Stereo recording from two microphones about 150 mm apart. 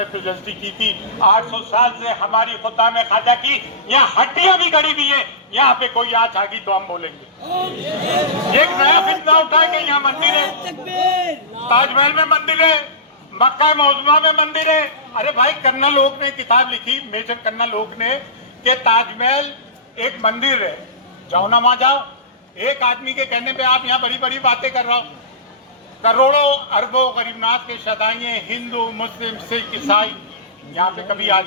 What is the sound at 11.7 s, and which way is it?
A man's voice, 35° left (ahead or behind).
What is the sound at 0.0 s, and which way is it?
A man's voice, 45° left (ahead or behind).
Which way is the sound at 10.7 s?
90° right.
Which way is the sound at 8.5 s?
40° left (ahead or behind).